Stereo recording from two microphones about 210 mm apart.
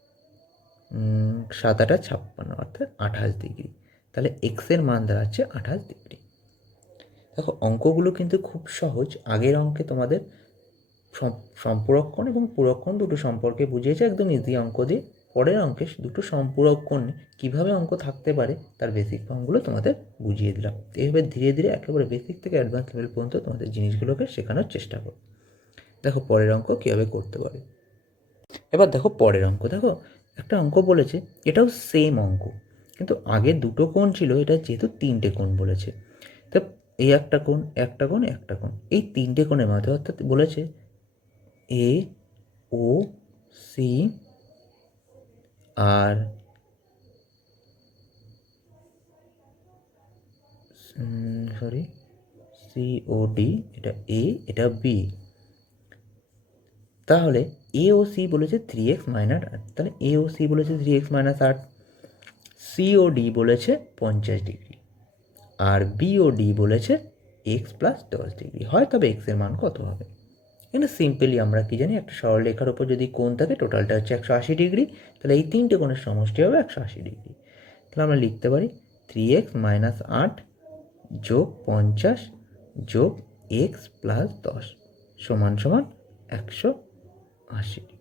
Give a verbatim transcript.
সাত আটা ছাপ্পান্ন অর্থাৎ আঠাশ ডিগ্রি। তাহলে এক্সের মান দাঁড়াচ্ছে আঠাশ ডিগ্রি। দেখো অঙ্কগুলো কিন্তু খুব সহজ। আগের অঙ্কে তোমাদের সম্পূরকক্ষণ এবং পূরকক্ষণ দুটো সম্পর্কে বুঝিয়েছে, একদম ইজি অঙ্ক দিয়ে। পরের অঙ্কে দুটো সম্পূরকক্ষণ কীভাবে অঙ্ক থাকতে পারে তার বেসিক ফর্মগুলো তোমাদের বুঝিয়ে দিলাম। এইভাবে ধীরে ধীরে একেবারে বেসিক থেকে অ্যাডভান্স লেভেল পর্যন্ত তোমাদের জিনিসগুলোকে শেখানোর চেষ্টা করো। দেখো পরের অঙ্ক কীভাবে করতে পারে। এবার দেখো পরের অঙ্ক। দেখো একটা অঙ্ক বলেছে, এটাও সেম অঙ্ক, কিন্তু আগে দুটো কোণ ছিল, এটা যেহেতু তিনটে কোণ বলেছে। তো এই একটা কোণ, একটা কোণ, একটা কোণ, এই তিনটে কোণের মধ্যে অর্থাৎ বলেছে এ ও সি আর সরি সি ও ডি, এটা এ এটা বি। তাহলে এ ও সি বলেছে থ্রি এক্স মাইনাস আট, তাহলে এ ও সি বলেছে থ্রি এক্স মাইনাস আট, সি ও ডি বলেছে পঞ্চাশ ডিগ্রি, আর বি ও ডি বলেছে এক্স প্লাস দশ ডিগ্রি হয়। তবে এক্সের মান কত হবে? এখানে সিম্পলি আমরা কি জানি, একটা সরল রেখার উপর যদি কোণ থাকে টোটালটা হচ্ছে একশো আশি ডিগ্রি, তাহলে এই তিনটে কোণের সমষ্টি হবে একশো আশি ডিগ্রি। তাহলে আমরা লিখতে পারি থ্রি এক্স মাইনাস আট যোগ পঞ্চাশ যোগ এক্স প্লাস দশ সমান সমান একশো আশি ডিগ্রি।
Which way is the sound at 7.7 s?
40° left (ahead or behind).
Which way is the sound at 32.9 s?
55° left (ahead or behind).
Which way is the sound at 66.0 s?
60° left (ahead or behind).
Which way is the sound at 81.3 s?
50° left (ahead or behind).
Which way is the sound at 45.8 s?
75° left (ahead or behind).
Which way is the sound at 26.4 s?
50° left (ahead or behind).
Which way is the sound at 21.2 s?
50° left (ahead or behind).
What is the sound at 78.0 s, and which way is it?
Speech, 55° left (ahead or behind).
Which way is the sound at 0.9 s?
55° left (ahead or behind).